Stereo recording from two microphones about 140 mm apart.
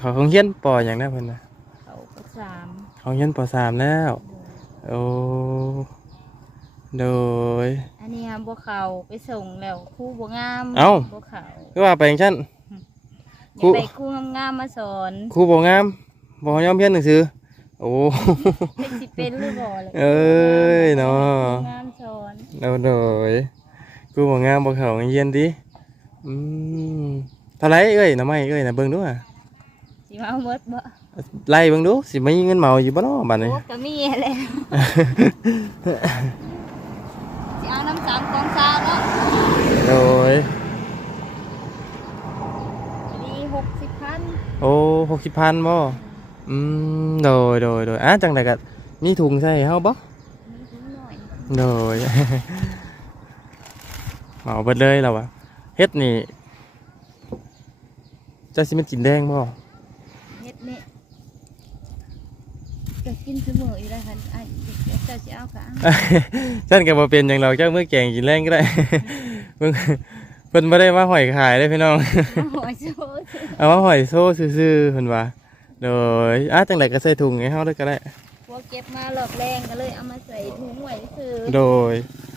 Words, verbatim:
เขาของเฮียนปออย่างนั้นเพิ่นน่ะเขาปอสามของเฮียนปอสามแล้วโอ้โดยอันนี้ฮะบัวเขาไปส่งแล้วครูบัวงามเอ้าบัวเขาคือว่าไปอย่างชั้นครูไปครูงามมาสอนครูบัวงามบัวยอมเพี้ยนหนังสือโอ้เป็นสิเป็นหรือบ่เลยเอ้ยเนาะงามสอนโดยโดยครูบัวงามบัวเขาเย็นดิอืมเท่าไรเอ้ยน้ำไม่เอ้ยนะเบิ่งดูอ่ะสิมาเอาหมดบ่ไล่เบิ่งดูสิไม่เงินเมาอยู่บ่เนาะบัดนี้โอ้ก็มีเลยสิเอาน้ำสามกองซาวเนาะโดยดีหกสิบพันโอ้หกสิบพันบ่อืมโดยโดยโดยอ่ะจังได๋ก็มีถุงใส่เฮาบ่มีถุงหน่อยโดยเอาเบิดเลยแล้วอ่ะเฮ็ดนี่จะสิมันกินแดงบ่เฮ็ดนี่จะกินเสมออยู่แล้วค่ะไอ้เจ้าสิเอาค่ะฉันก็บ่เป็นหยังหรอกเจ้ามื้อแกงกินแรงก็ได้เพิ่นเพิ่นบ่ได้มาหอยขายเด้พี่น้องหอยโซ่เอามาหอยโซ่ซื่อๆเพิ่นว่าโดยอ่ะจังได๋ก็ใส่ถุงให้เฮาได้ก็ได้พอเก็บมารอบแรงก็เลยเอามาใส่ถุงไว้ซื่อโดย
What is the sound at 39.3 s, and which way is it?
Vehicle, 35° left (ahead or behind).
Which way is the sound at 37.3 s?
15° right (ahead or behind).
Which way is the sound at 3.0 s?
15° left (ahead or behind).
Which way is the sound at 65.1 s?
5° left (ahead or behind).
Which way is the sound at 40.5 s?
65° left (ahead or behind).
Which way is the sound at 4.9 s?
5° left (ahead or behind).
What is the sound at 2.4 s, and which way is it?
Horse, 10° right (ahead or behind).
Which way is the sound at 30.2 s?
Centre (ahead or behind).